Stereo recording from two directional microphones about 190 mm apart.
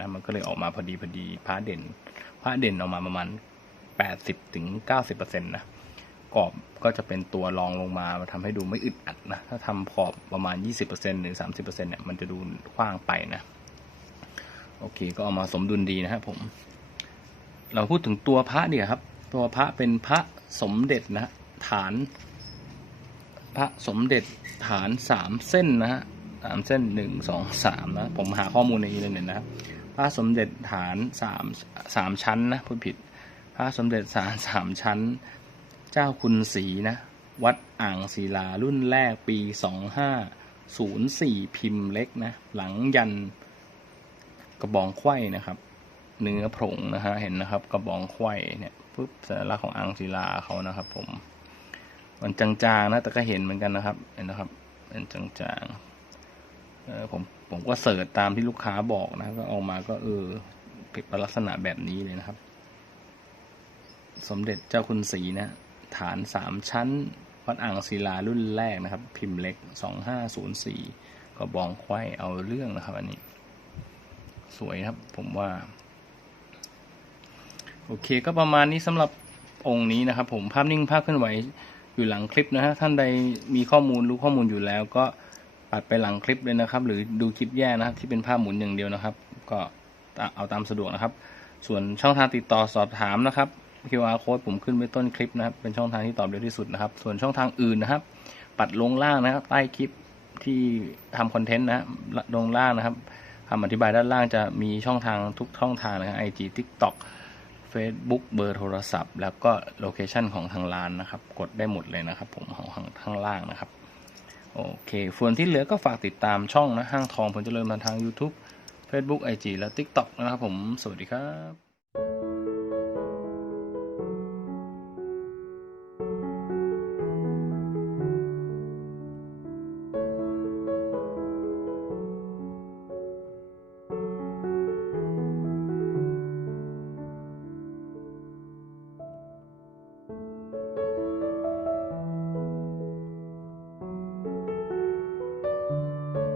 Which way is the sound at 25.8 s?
5° right (ahead or behind).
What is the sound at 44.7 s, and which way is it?
Speech, 15° right (ahead or behind).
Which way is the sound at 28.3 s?
20° right (ahead or behind).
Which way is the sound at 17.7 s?
5° left (ahead or behind).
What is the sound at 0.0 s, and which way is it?
Speech, 10° left (ahead or behind).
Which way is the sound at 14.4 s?
15° left (ahead or behind).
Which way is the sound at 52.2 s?
10° left (ahead or behind).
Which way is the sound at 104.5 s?
5° left (ahead or behind).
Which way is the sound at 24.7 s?
30° right (ahead or behind).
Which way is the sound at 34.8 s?
15° right (ahead or behind).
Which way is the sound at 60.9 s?
5° left (ahead or behind).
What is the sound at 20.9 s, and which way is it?
Speech, 15° right (ahead or behind).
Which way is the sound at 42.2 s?
20° right (ahead or behind).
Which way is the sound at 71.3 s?
10° left (ahead or behind).